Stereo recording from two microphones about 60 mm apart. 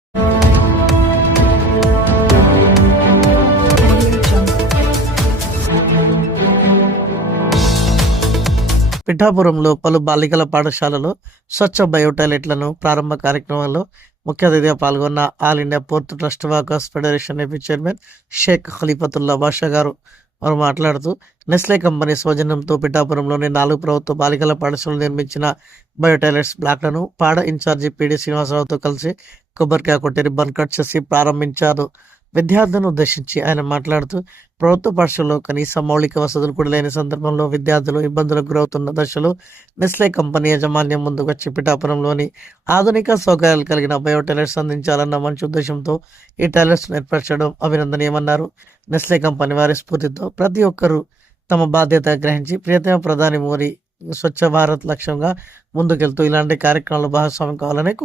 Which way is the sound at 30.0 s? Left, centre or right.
Centre.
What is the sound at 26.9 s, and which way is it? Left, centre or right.
Speech, centre.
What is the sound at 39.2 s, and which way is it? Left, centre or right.
Speech, centre.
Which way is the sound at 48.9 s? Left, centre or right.
Right.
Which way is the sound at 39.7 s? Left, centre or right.
Right.